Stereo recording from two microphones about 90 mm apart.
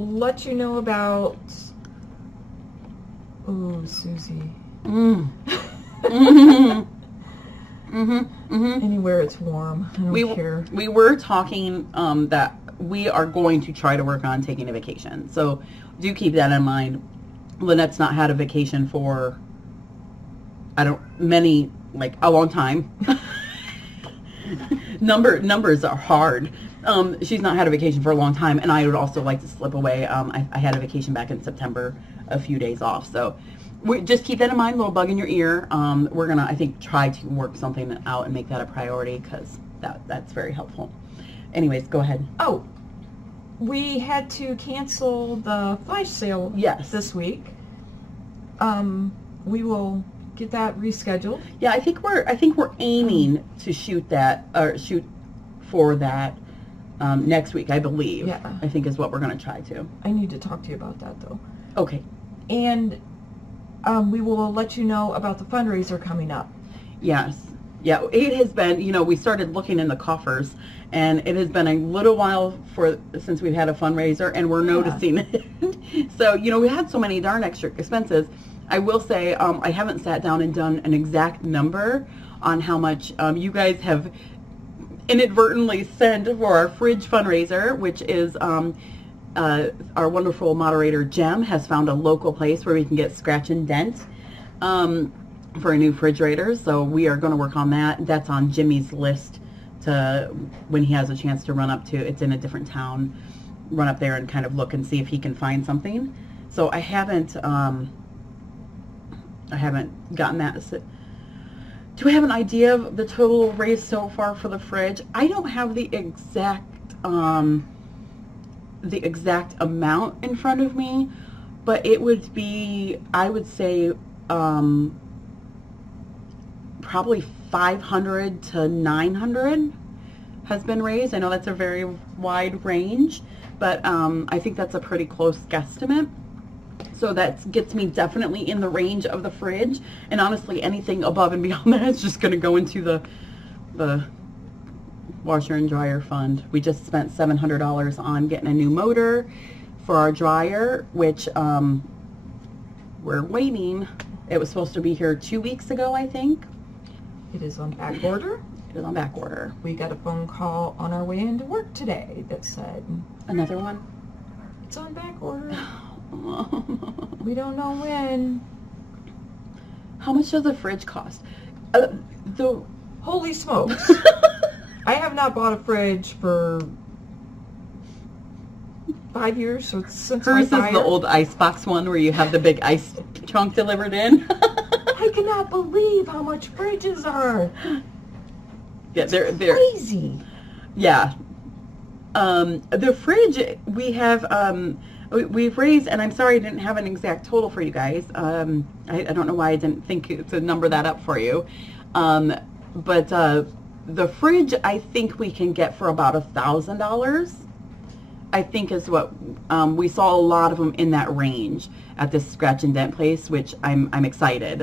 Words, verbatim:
let you know about, oh, Susie. Mm. mm-hmm. Mm-hmm. Mm-hmm. Anywhere it's warm, I don't we, care. We were talking um, that we are going to try to work on taking a vacation. So do keep that in mind. Lynette's not had a vacation for, I don't, many, like a long time. Number Numbers are hard. Um, she's not had a vacation for a long time, and I would also like to slip away. Um, I, I had a vacation back in September, a few days off. So we, just keep that in mind, little bug in your ear. Um, we're going to, I think, try to work something out and make that a priority, because that, that's very helpful. Anyways, go ahead. Oh, we had to cancel the flash sale yes. this week. Um, we will get that rescheduled. Yeah, I think we're I think we're aiming to shoot that or shoot for that um, next week, I believe. Yeah. I think is what we're going to try to. I need to talk to you about that though. Okay. And um, we will let you know about the fundraiser coming up. Yes. Yeah, it has been, you know, we started looking in the coffers, and it has been a little while for since we've had a fundraiser, and we're yeah. noticing it. So, you know, we had so many darn extra expenses. I will say um, I haven't sat down and done an exact number on how much um, you guys have inadvertently sent for our fridge fundraiser, which is um, uh, our wonderful moderator, Jem, has found a local place where we can get scratch and dent. Um, for a new refrigerator, so we are going to work on that. That's on Jimmy's list to, when he has a chance to run up to, it's in a different town, run up there and kind of look and see if he can find something. So I haven't, um, I haven't gotten that. Do we have an idea of the total raised so far for the fridge? I don't have the exact, um, the exact amount in front of me, but it would be, I would say, um, probably five hundred to nine hundred has been raised. I know that's a very wide range, but um, I think that's a pretty close guesstimate. So that gets me definitely in the range of the fridge, and honestly anything above and beyond that is just going to go into the the washer and dryer fund. We just spent seven hundred dollars on getting a new motor for our dryer, which um, we're waiting. It was supposed to be here two weeks ago, I think. It is on back order. It is on back order. We got a phone call on our way into work today that said... Another one? It's on back order. We don't know when. How much does the fridge cost? Uh, the Holy smokes. I have not bought a fridge for five years, so it's since Hers is the old icebox one where you have the big ice trunk delivered in. I cannot believe how much fridges are. Yeah, it's they're they're crazy. Yeah, um, the fridge we have um, we, we've raised, and I'm sorry I didn't have an exact total for you guys. Um, I, I don't know why I didn't think to number that up for you, um, but uh, the fridge I think we can get for about a thousand dollars. I think is what um, we saw a lot of them in that range at this scratch and dent place, which I'm I'm excited.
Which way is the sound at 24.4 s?
10° right (ahead or behind).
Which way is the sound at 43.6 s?
25° left (ahead or behind).